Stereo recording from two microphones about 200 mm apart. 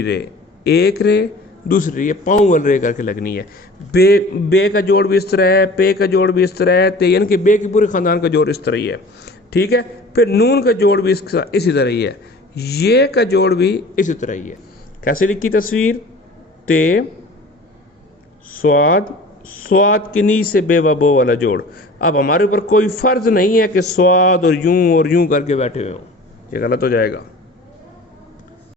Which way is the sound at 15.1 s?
45° left (ahead or behind).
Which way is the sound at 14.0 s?
40° left (ahead or behind).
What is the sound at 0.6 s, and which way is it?
A man's voice, 55° left (ahead or behind).